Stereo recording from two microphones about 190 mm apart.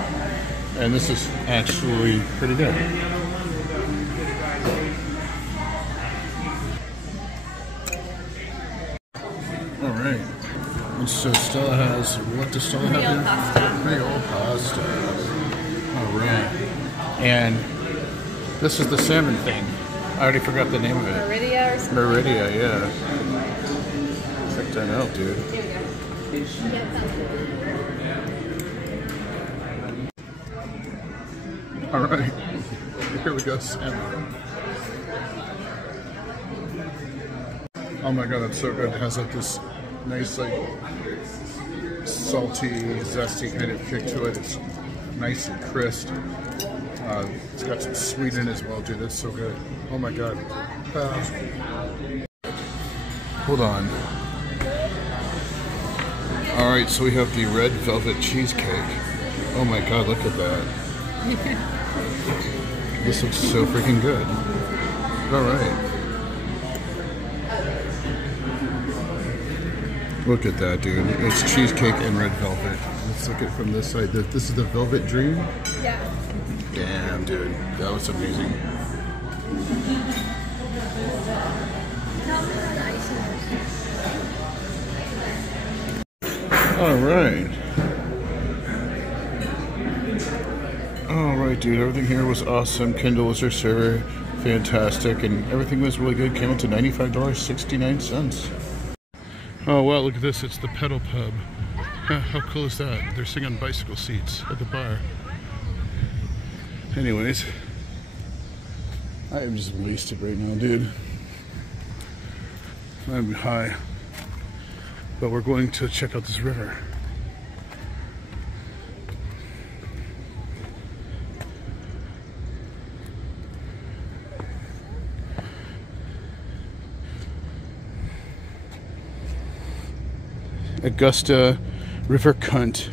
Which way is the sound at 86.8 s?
Centre (ahead or behind).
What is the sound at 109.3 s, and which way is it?
A man's voice, 25° right (ahead or behind).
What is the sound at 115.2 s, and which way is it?
Speech, 5° right (ahead or behind).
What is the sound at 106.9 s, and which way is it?
Speech, centre (ahead or behind).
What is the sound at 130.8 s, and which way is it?
Speech, 5° right (ahead or behind).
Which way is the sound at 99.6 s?
5° right (ahead or behind).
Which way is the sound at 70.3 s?
Centre (ahead or behind).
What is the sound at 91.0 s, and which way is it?
Speech, centre (ahead or behind).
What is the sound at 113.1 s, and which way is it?
Speech, 10° right (ahead or behind).